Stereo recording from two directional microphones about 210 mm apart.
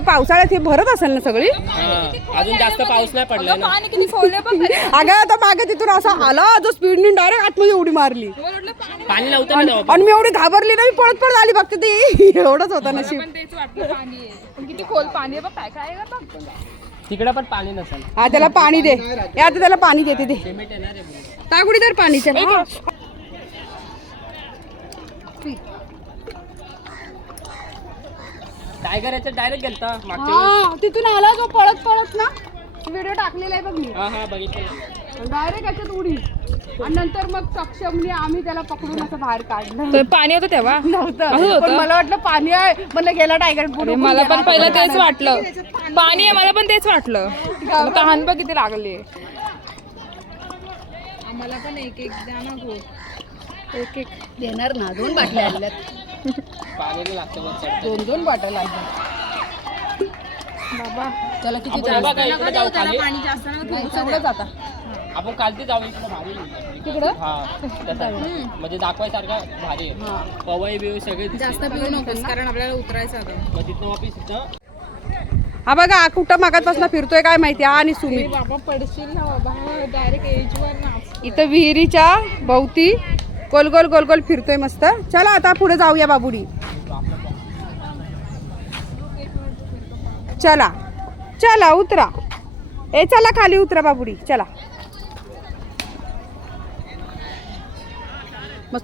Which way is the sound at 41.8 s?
10° left (ahead or behind).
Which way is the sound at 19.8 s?
15° left (ahead or behind).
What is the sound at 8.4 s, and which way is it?
Speech, 45° left (ahead or behind).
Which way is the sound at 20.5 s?
50° left (ahead or behind).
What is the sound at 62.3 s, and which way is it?
Speech, 55° left (ahead or behind).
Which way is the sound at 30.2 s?
25° left (ahead or behind).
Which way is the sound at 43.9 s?
25° right (ahead or behind).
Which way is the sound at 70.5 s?
35° right (ahead or behind).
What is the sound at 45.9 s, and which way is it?
Speech, 25° right (ahead or behind).